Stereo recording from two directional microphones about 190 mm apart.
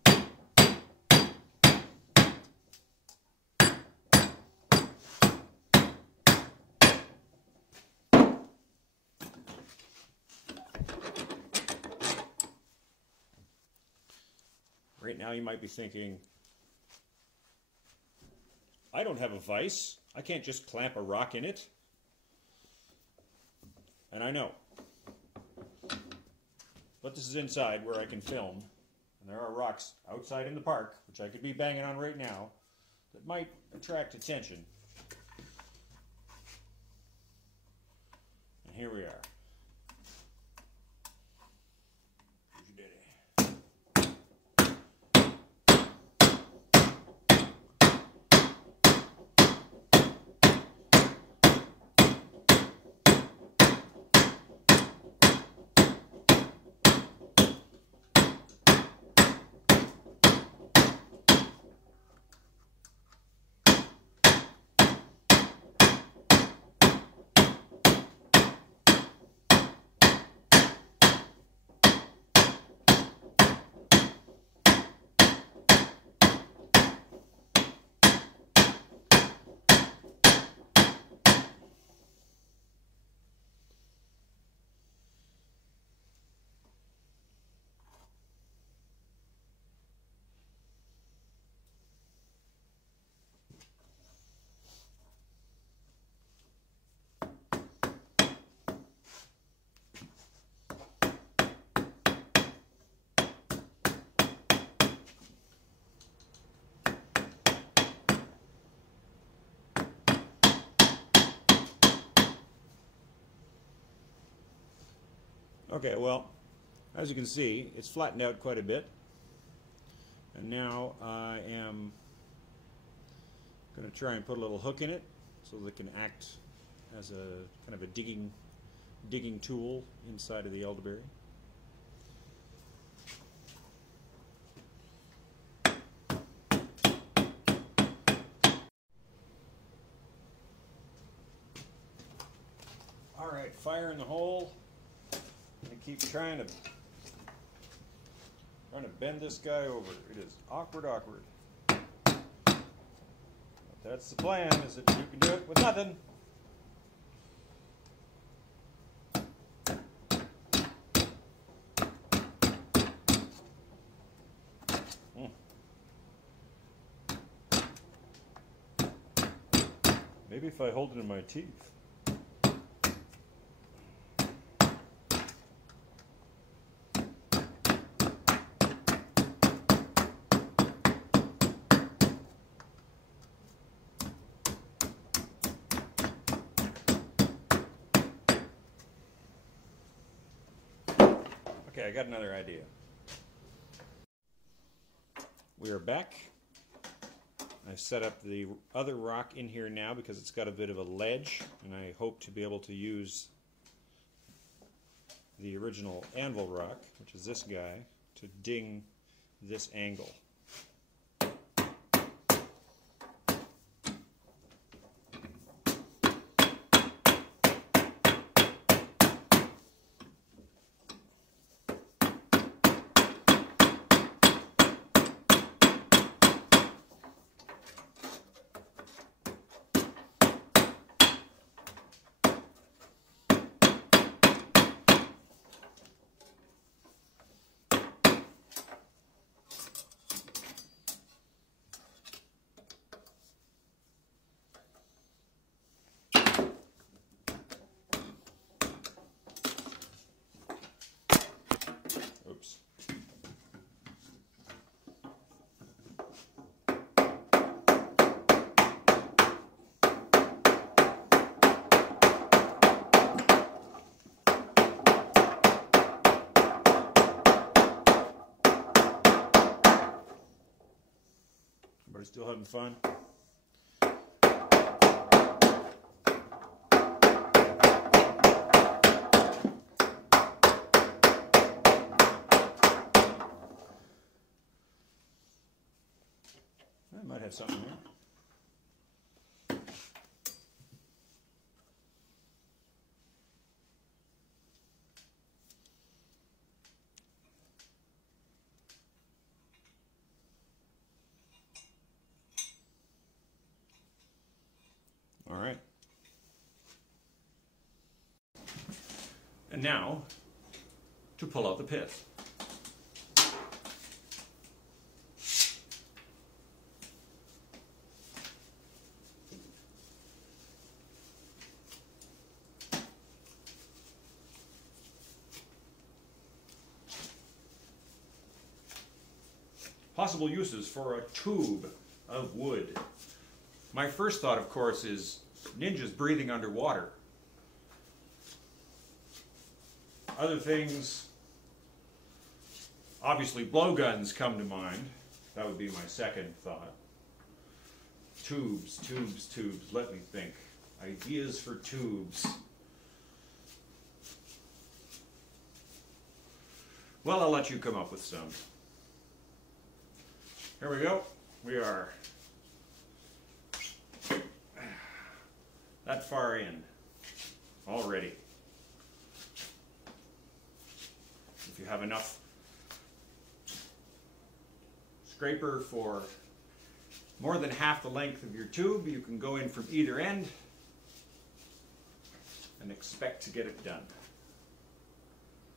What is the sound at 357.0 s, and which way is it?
Speech, centre (ahead or behind).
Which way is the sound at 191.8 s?
10° right (ahead or behind).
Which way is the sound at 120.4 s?
25° left (ahead or behind).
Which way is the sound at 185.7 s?
35° left (ahead or behind).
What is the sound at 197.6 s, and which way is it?
Speech, 35° left (ahead or behind).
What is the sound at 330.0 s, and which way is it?
Speech, 5° right (ahead or behind).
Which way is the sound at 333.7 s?
Centre (ahead or behind).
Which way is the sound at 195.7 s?
35° left (ahead or behind).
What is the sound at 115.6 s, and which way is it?
Speech, 30° left (ahead or behind).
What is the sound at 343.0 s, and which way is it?
Speech, centre (ahead or behind).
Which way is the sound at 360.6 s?
5° right (ahead or behind).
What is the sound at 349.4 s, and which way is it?
Speech, centre (ahead or behind).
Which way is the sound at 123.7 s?
25° left (ahead or behind).